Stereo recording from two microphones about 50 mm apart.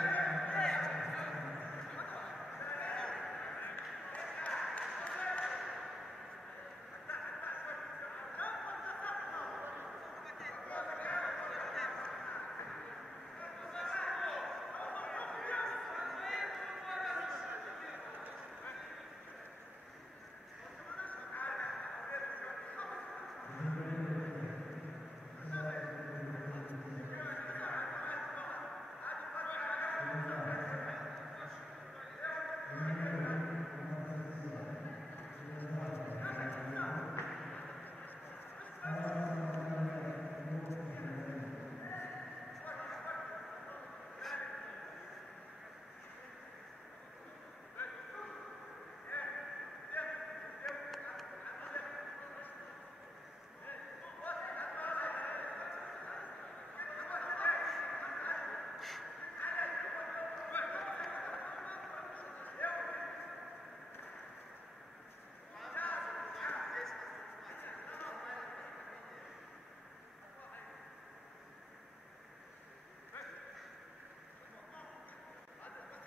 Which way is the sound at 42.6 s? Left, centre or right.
Left.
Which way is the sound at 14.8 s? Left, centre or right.
Left.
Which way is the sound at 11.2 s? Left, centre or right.
Centre.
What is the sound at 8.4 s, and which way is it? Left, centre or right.
Snicker, left.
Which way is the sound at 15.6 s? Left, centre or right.
Centre.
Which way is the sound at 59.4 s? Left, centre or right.
Left.